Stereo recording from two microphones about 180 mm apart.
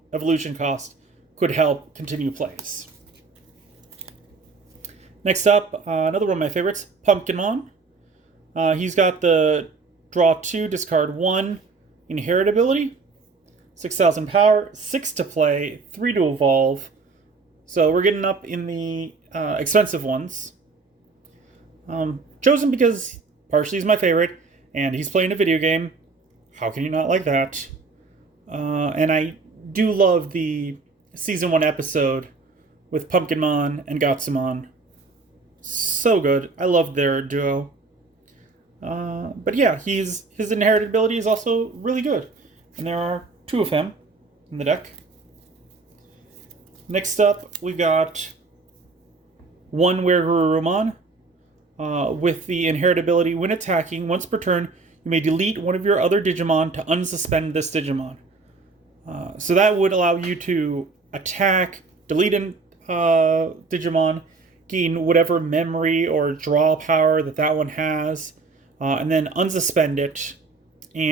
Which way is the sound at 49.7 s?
40° right (ahead or behind).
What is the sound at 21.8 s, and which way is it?
Speech, 45° right (ahead or behind).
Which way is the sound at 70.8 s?
40° right (ahead or behind).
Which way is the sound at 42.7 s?
35° right (ahead or behind).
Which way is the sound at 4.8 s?
40° right (ahead or behind).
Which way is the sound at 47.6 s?
40° right (ahead or behind).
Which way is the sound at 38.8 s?
45° right (ahead or behind).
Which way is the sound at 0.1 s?
45° right (ahead or behind).